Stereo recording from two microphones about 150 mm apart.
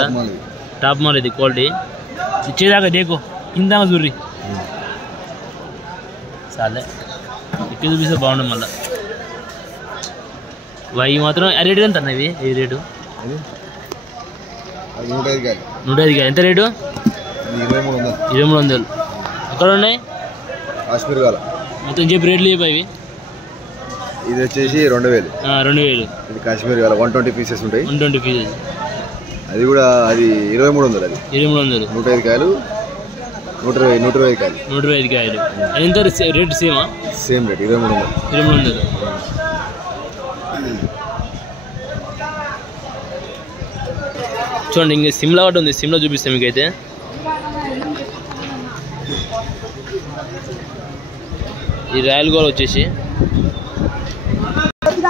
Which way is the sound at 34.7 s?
35° left (ahead or behind).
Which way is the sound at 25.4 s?
40° left (ahead or behind).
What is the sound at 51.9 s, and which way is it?
Speech, 5° left (ahead or behind).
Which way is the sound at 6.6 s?
20° left (ahead or behind).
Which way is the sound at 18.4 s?
10° left (ahead or behind).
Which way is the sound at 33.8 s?
35° right (ahead or behind).